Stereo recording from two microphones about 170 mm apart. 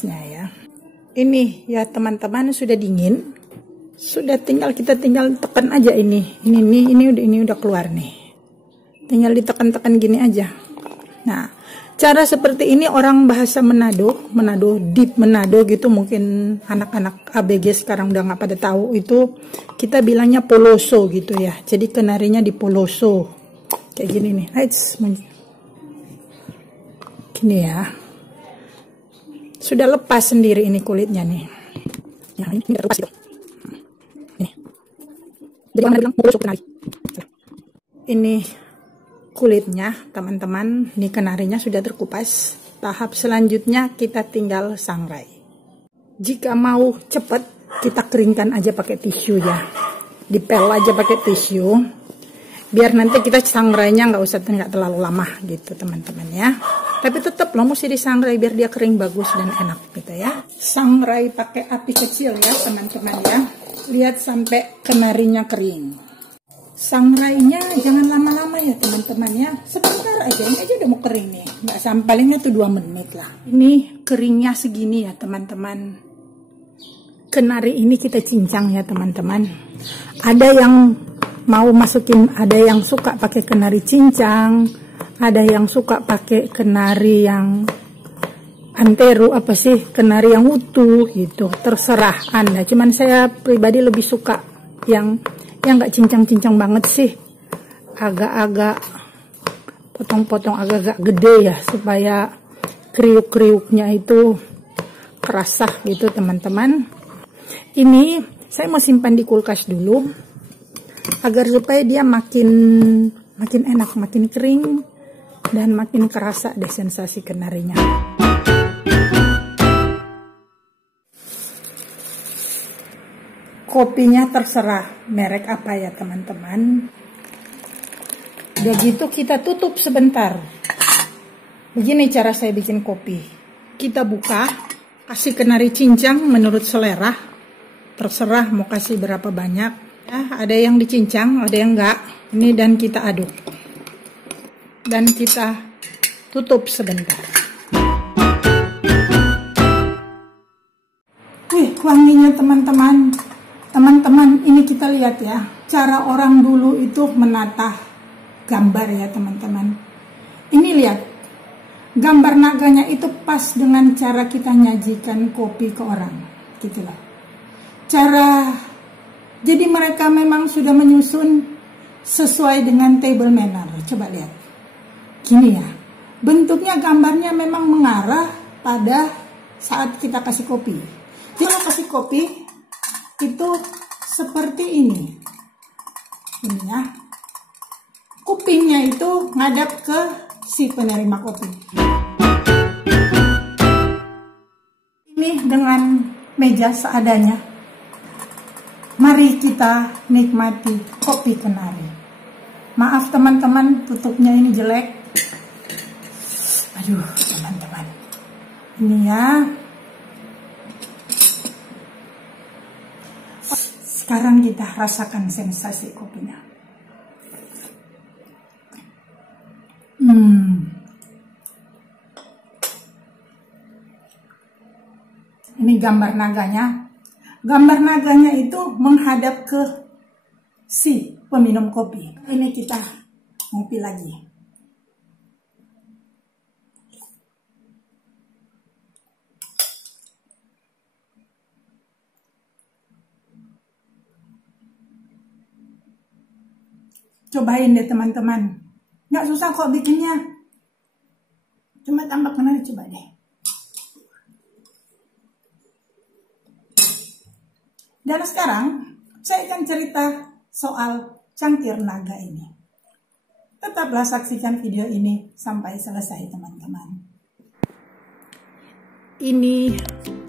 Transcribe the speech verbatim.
Nah ya, ini ya teman-teman sudah dingin, sudah tinggal kita tinggal tekan aja ini, ini nih, ini udah ini udah keluar nih, tinggal ditekan-tekan gini aja. Nah, cara seperti ini orang bahasa Manado, Manado deep Manado gitu, mungkin anak-anak A B G sekarang udah nggak pada tahu itu, kita bilangnya poloso gitu ya. Jadi kenarinya di poloso, kayak gini nih, gini ya. Sudah lepas sendiri ini kulitnya nih. Nah, ini udah lepas itu. Ini. Jadi orang bilang poloso kenari. Ini kulitnya teman-teman, ini kenarinya sudah terkupas. Tahap selanjutnya kita tinggal sangrai. Jika mau cepat, kita keringkan aja pakai tisu ya. Dipel aja pakai tisu, biar nanti kita sangrainya nggak usah nggak terlalu lama gitu teman-teman ya. Tapi tetap lo mesti disangrai biar dia kering bagus dan enak gitu ya. Sangrai pakai api kecil ya teman-teman ya. Lihat sampai kenarinya kering. Sangrainya jangan lama-lama ya teman-teman ya. Sebentar aja, ini aja udah mau kering nih. Nggak sampai palingnya tuh dua menit lah. Ini keringnya segini ya teman-teman. Kenari ini kita cincang ya teman-teman. Ada yang mau masukin, ada yang suka pakai kenari cincang, ada yang suka pakai kenari yang antero, apa sih, kenari yang utuh gitu. Terserah Anda. Cuman saya pribadi lebih suka yang yang nggak cincang-cincang banget sih, agak-agak potong-potong agak-agak gede ya, supaya kriuk-kriuknya itu kerasa gitu teman-teman. Ini saya mau simpan di kulkas dulu agar supaya dia makin makin enak, makin kering dan makin kerasa deh sensasi kenarinya. Kopinya terserah merek apa ya teman-teman. Udah gitu kita tutup sebentar. Begini cara saya bikin kopi. Kita buka, kasih kenari cincang menurut selera. Terserah mau kasih berapa banyak. Ya, ada yang dicincang, ada yang enggak. Ini dan kita aduk. Dan kita tutup sebentar. Wih, wanginya teman-teman. Teman-teman, ini kita lihat ya, cara orang dulu itu menata gambar ya teman-teman. Ini lihat, gambar naganya itu pas dengan cara kita nyajikan kopi ke orang, gitu loh. Cara, jadi mereka memang sudah menyusun sesuai dengan table manner. Coba lihat, gini ya, bentuknya gambarnya memang mengarah pada saat kita kasih kopi. Kita kasih kopi itu seperti ini, ini ya, kupingnya itu ngadap ke si penerima kopi. Ini dengan meja seadanya, mari kita nikmati kopi kenari. Maaf teman-teman, tutupnya ini jelek. Aduh teman-teman, ini ya. Sekarang kita rasakan sensasi kopinya. Hmm. Ini gambar naganya. Gambar naganya itu menghadap ke si peminum kopi. Ini kita ngopi lagi. Cobain deh teman-teman, nggak susah kok bikinnya, cuma tambah kenari, coba deh. Dan sekarang saya akan cerita soal cangkir naga ini. Tetaplah saksikan video ini sampai selesai teman-teman. Ini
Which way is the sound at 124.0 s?
10° right (ahead or behind).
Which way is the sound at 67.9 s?
75° right (ahead or behind).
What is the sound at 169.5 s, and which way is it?
A woman's voice, 20° right (ahead or behind).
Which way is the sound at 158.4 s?
20° right (ahead or behind).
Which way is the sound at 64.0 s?
75° right (ahead or behind).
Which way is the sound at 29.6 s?
Centre (ahead or behind).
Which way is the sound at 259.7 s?
20° right (ahead or behind).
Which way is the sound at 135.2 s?
5° left (ahead or behind).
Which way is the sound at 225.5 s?
10° right (ahead or behind).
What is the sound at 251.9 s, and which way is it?
A woman's voice, 15° right (ahead or behind).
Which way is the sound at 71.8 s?
50° right (ahead or behind).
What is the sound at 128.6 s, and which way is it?
Speech, 10° left (ahead or behind).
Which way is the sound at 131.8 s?
10° left (ahead or behind).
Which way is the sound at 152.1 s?
15° right (ahead or behind).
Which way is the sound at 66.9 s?
70° right (ahead or behind).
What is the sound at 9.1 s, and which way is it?
A woman's voice, centre (ahead or behind).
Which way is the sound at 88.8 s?
10° right (ahead or behind).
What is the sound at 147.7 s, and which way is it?
Music, centre (ahead or behind).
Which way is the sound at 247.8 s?
15° right (ahead or behind).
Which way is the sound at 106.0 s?
5° right (ahead or behind).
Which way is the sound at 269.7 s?
Centre (ahead or behind).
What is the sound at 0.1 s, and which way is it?
A woman's voice, 5° right (ahead or behind).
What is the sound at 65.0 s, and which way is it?
A woman's voice, 30° right (ahead or behind).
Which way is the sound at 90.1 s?
10° right (ahead or behind).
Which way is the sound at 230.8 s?
10° right (ahead or behind).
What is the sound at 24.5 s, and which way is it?
A woman's voice, 15° right (ahead or behind).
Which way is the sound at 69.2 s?
60° right (ahead or behind).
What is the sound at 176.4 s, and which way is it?
A woman's voice, 25° right (ahead or behind).